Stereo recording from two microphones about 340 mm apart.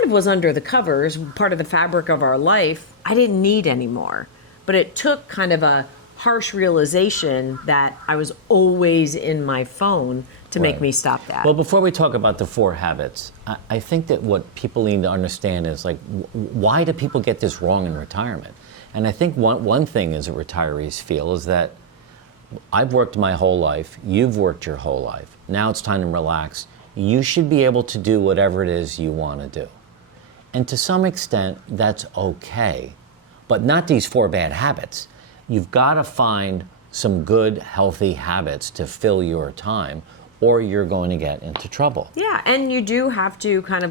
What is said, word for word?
was under the covers, part of the fabric of our life, I didn't need anymore. But it took kind of a harsh realization that I was always in my phone to right. make me stop that. Well, before we talk about the four habits, I, I think that what people need to understand is, like, w- why do people get this wrong in retirement? And I think one, one thing as a retirees feel is that I've worked my whole life, you've worked your whole life, now it's time to relax. You should be able to do whatever it is you want to do. And to some extent, that's okay, but not these four bad habits. You've got to find some good, healthy habits to fill your time, or you're going to get into trouble. Yeah, and you do have to kind of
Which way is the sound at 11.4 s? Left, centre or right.
Right.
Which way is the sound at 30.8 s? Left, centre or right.
Right.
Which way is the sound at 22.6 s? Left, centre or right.
Right.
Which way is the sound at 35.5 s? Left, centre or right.
Right.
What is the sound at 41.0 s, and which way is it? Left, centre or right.
Speech, right.